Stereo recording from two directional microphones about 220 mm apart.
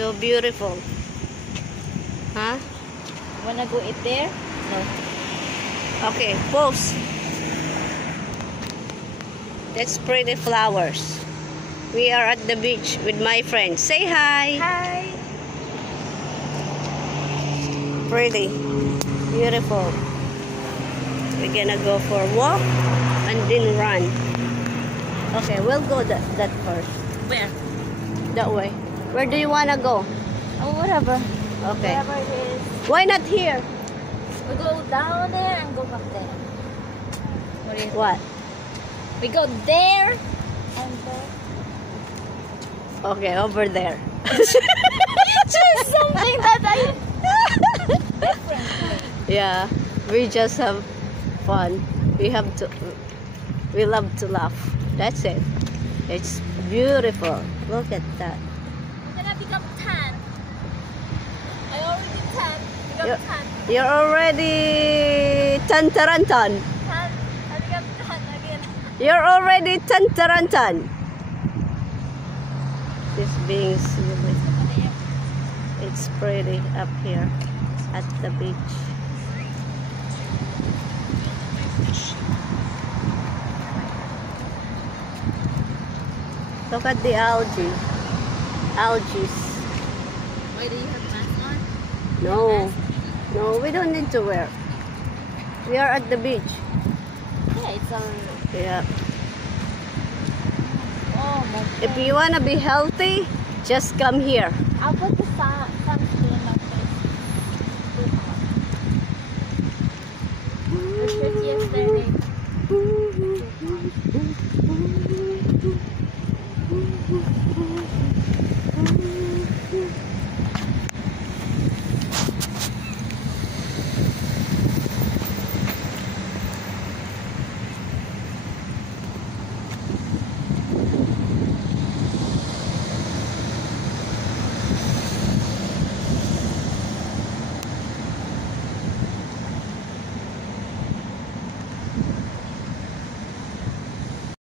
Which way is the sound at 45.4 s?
45° left (ahead or behind).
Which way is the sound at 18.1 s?
10° right (ahead or behind).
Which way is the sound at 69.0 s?
Centre (ahead or behind).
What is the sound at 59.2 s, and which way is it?
Vehicle, 55° right (ahead or behind).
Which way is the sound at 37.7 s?
10° left (ahead or behind).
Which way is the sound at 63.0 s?
5° right (ahead or behind).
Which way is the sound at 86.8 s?
Centre (ahead or behind).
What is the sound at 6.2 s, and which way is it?
Speech, 10° right (ahead or behind).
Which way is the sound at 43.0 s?
Centre (ahead or behind).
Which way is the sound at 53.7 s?
Centre (ahead or behind).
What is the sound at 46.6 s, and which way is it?
Vehicle, 5° right (ahead or behind).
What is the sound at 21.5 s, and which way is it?
Speech, 10° right (ahead or behind).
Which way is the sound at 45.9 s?
35° left (ahead or behind).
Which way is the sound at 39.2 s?
40° left (ahead or behind).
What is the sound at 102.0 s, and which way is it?
Speech, centre (ahead or behind).